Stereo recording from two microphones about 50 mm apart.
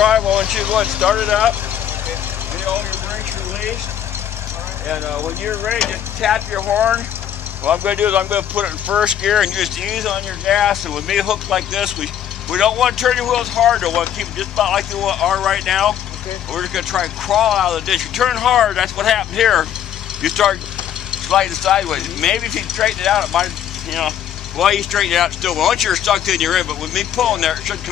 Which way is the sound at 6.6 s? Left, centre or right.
Right.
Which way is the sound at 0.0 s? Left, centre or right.
Centre.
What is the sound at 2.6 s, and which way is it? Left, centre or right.
Speech, right.